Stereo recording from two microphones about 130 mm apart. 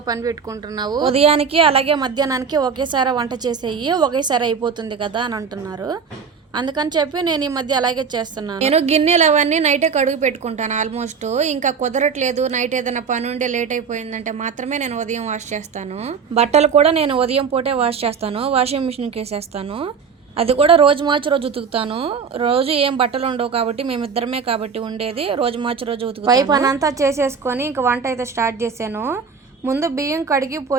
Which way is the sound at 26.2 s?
30° right (ahead or behind).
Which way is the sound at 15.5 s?
60° right (ahead or behind).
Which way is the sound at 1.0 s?
50° right (ahead or behind).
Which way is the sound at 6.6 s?
35° right (ahead or behind).